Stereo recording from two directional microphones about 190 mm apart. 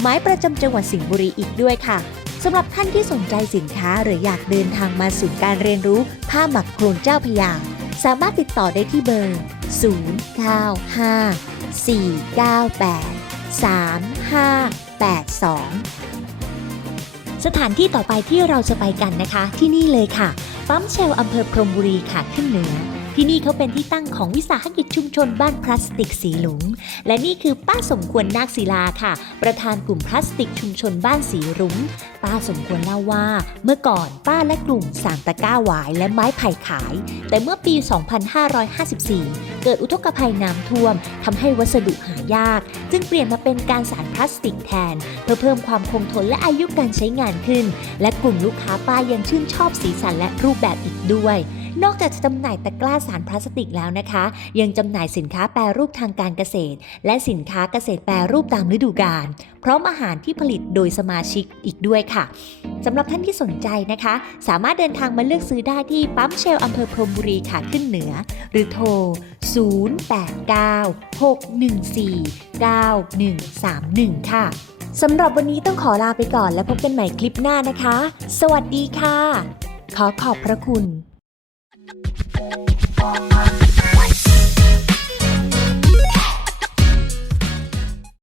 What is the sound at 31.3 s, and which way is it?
Speech, centre (ahead or behind).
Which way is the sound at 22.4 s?
Centre (ahead or behind).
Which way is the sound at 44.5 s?
40° left (ahead or behind).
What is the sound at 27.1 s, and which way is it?
Speech, 35° left (ahead or behind).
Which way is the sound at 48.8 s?
35° left (ahead or behind).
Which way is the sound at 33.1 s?
40° left (ahead or behind).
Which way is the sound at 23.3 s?
35° left (ahead or behind).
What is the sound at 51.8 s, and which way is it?
A woman's voice, 40° left (ahead or behind).